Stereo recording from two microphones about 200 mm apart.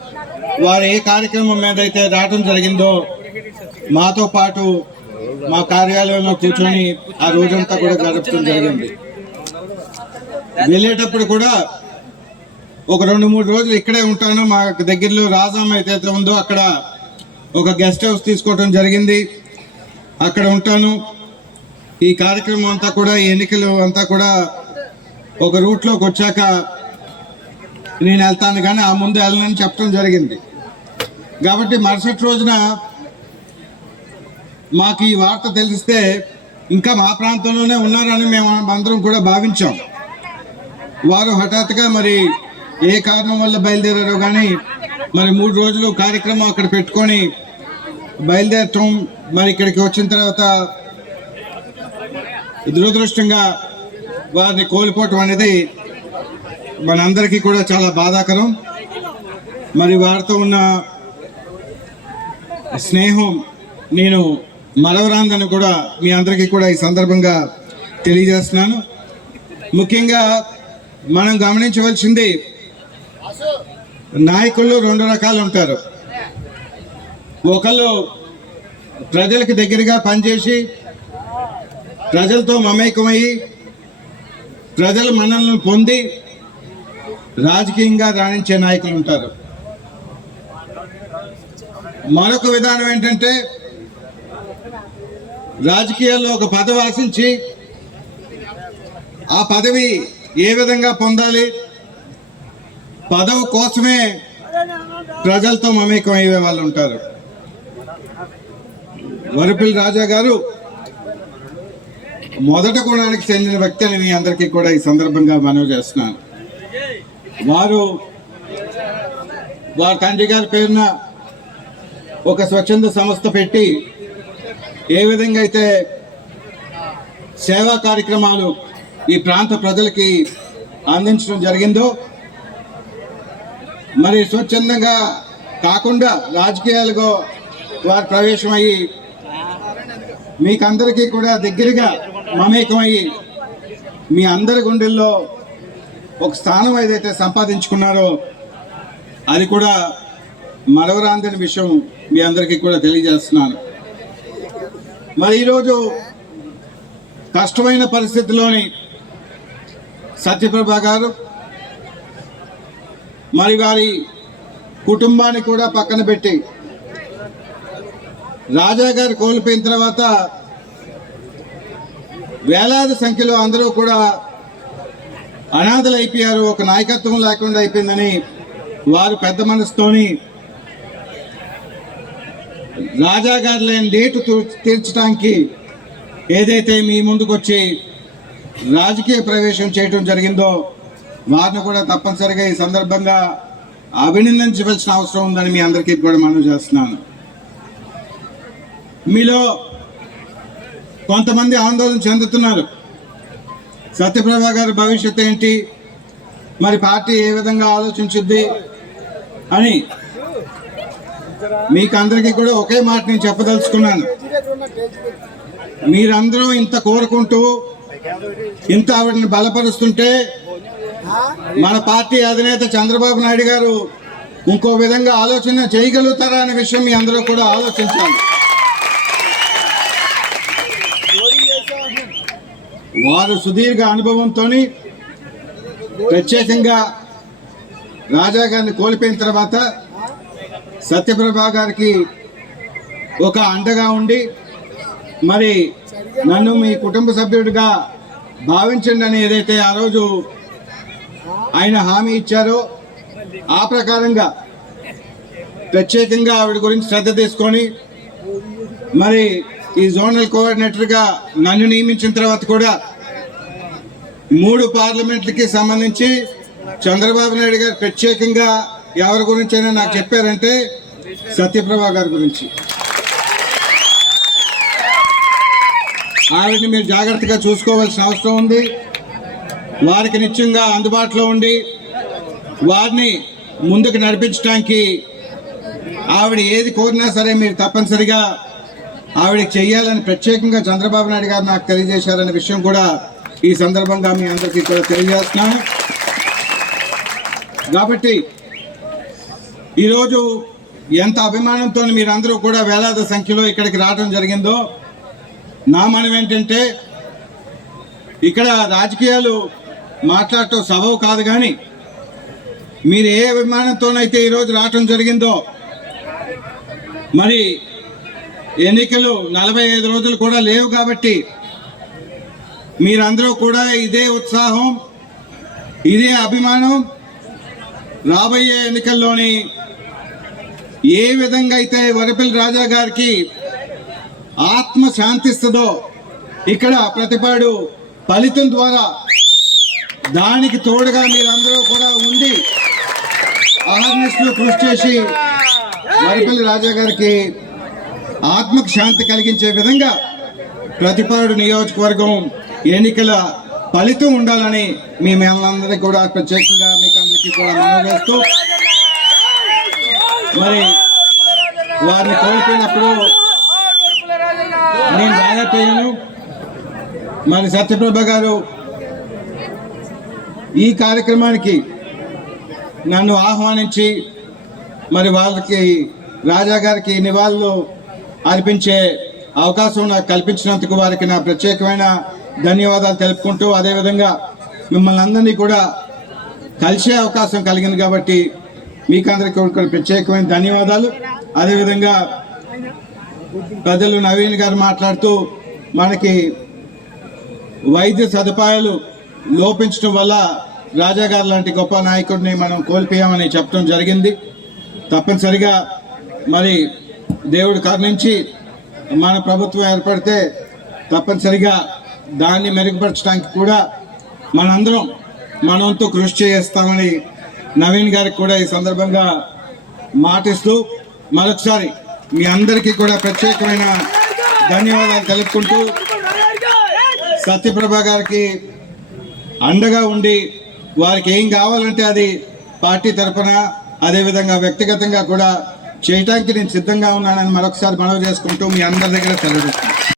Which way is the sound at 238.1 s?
50° right (ahead or behind).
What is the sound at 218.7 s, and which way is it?
A man's voice, 45° right (ahead or behind).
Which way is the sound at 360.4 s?
45° right (ahead or behind).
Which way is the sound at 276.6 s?
50° right (ahead or behind).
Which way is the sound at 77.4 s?
45° right (ahead or behind).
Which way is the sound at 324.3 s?
50° right (ahead or behind).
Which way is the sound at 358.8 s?
40° right (ahead or behind).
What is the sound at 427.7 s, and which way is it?
Speech, 50° right (ahead or behind).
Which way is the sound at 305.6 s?
50° right (ahead or behind).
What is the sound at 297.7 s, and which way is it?
A man's voice, 50° right (ahead or behind).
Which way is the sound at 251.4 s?
50° right (ahead or behind).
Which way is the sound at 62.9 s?
45° right (ahead or behind).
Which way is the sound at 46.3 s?
50° right (ahead or behind).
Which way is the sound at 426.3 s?
55° right (ahead or behind).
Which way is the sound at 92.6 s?
50° right (ahead or behind).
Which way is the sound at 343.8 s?
50° right (ahead or behind).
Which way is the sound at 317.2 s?
60° right (ahead or behind).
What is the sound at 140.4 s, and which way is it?
A man's voice, 50° right (ahead or behind).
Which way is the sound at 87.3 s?
50° right (ahead or behind).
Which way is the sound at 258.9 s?
50° right (ahead or behind).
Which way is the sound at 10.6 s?
40° right (ahead or behind).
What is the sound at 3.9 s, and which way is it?
A man's voice, 45° right (ahead or behind).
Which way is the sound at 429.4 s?
50° right (ahead or behind).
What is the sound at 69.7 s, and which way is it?
A man's voice, 50° right (ahead or behind).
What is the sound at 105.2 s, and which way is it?
A man's voice, 50° right (ahead or behind).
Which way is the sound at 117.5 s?
50° right (ahead or behind).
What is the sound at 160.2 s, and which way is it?
A man's voice, 50° right (ahead or behind).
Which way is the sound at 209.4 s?
50° right (ahead or behind).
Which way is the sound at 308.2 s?
55° right (ahead or behind).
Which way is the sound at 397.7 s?
50° right (ahead or behind).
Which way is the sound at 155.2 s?
50° right (ahead or behind).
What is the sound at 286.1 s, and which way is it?
A man's voice, 50° right (ahead or behind).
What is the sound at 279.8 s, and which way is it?
A man's voice, 50° right (ahead or behind).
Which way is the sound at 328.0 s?
50° right (ahead or behind).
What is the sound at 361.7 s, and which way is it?
A man's voice, 50° right (ahead or behind).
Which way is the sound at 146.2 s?
50° right (ahead or behind).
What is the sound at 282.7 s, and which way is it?
A man's voice, 50° right (ahead or behind).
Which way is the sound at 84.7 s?
45° right (ahead or behind).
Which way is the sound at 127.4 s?
50° right (ahead or behind).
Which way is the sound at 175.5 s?
50° right (ahead or behind).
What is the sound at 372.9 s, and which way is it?
A man's voice, 50° right (ahead or behind).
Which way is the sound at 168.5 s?
50° right (ahead or behind).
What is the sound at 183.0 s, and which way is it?
A man's voice, 50° right (ahead or behind).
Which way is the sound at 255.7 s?
50° right (ahead or behind).